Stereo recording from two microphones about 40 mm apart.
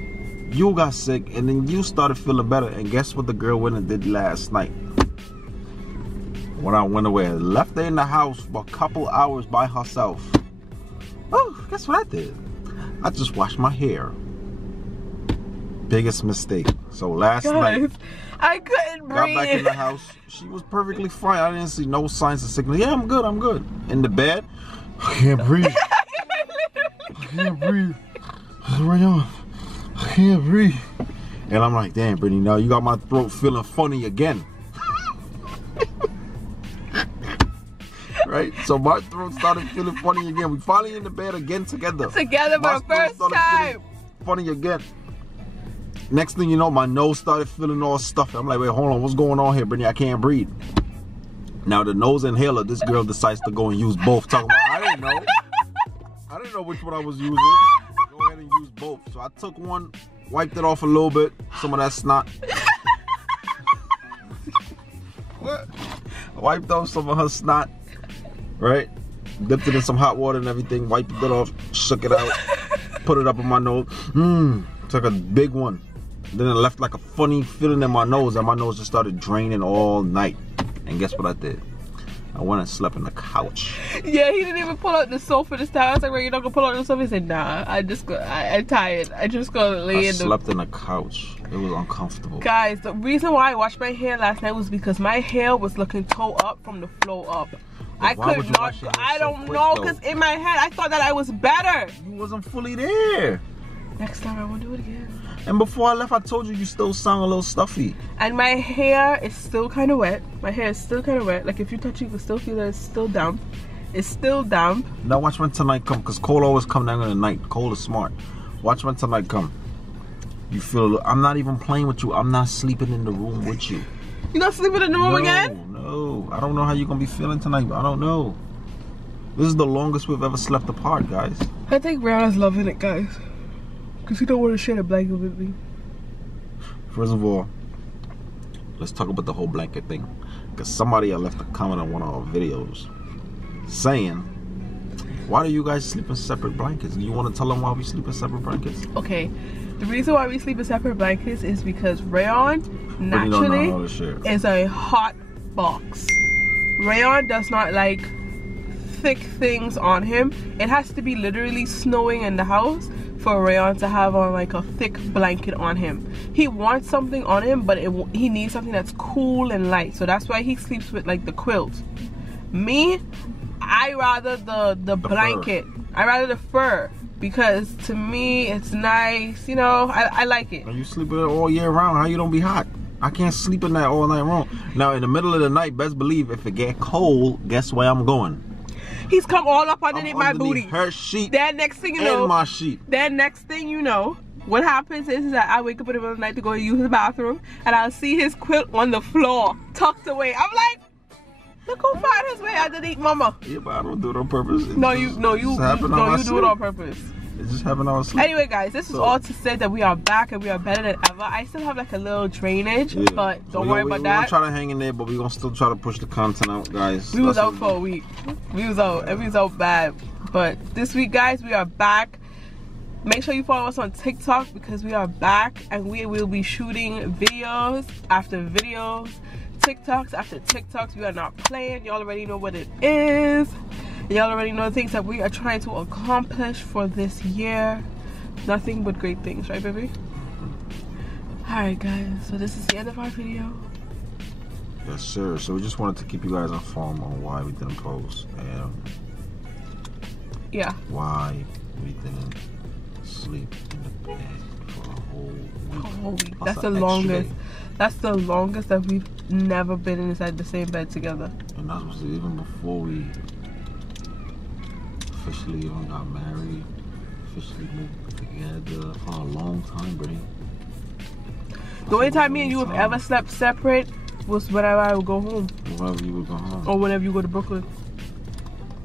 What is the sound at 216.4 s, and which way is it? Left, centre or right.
Speech, centre.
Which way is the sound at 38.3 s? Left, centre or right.
Centre.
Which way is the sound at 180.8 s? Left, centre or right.
Centre.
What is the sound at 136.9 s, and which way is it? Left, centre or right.
Speech, centre.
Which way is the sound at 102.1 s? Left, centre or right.
Centre.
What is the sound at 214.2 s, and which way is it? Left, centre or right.
Speech, centre.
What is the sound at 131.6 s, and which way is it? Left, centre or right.
Speech, centre.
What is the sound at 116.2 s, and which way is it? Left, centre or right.
Speech, centre.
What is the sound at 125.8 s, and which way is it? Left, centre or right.
Speech, centre.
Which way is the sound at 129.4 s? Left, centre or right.
Centre.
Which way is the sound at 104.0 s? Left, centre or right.
Centre.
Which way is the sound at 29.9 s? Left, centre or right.
Centre.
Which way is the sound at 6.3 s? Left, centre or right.
Centre.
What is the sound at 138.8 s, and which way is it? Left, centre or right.
Speech, centre.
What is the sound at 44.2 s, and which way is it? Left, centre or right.
Speech, centre.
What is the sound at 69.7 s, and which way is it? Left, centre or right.
Speech, centre.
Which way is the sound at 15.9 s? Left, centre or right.
Centre.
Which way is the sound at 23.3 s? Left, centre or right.
Centre.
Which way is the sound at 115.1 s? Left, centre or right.
Centre.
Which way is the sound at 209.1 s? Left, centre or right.
Centre.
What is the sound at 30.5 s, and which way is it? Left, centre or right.
Speech, centre.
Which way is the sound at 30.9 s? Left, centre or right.
Centre.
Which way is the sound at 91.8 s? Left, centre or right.
Centre.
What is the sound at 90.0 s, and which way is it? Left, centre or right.
Speech, centre.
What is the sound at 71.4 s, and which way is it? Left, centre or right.
Speech, centre.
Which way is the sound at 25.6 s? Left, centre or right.
Centre.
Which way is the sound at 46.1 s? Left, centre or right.
Centre.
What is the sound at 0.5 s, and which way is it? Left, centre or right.
Speech, centre.